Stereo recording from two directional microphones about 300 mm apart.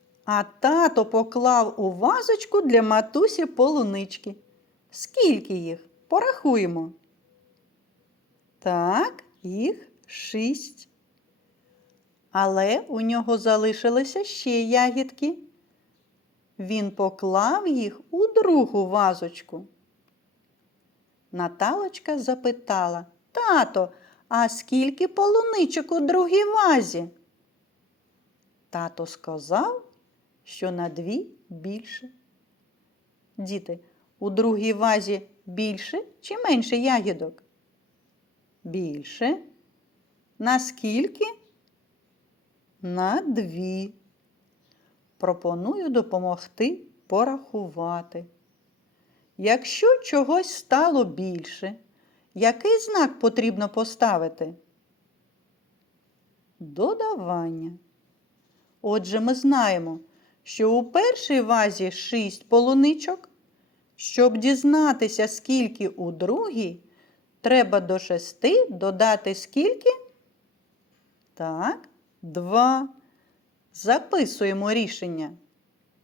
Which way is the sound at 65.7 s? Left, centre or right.
Centre.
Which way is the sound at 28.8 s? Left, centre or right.
Centre.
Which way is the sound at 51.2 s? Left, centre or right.
Left.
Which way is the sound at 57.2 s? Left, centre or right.
Left.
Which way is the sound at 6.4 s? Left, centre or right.
Left.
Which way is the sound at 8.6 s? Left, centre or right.
Left.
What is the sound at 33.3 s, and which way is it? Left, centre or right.
A woman's voice, left.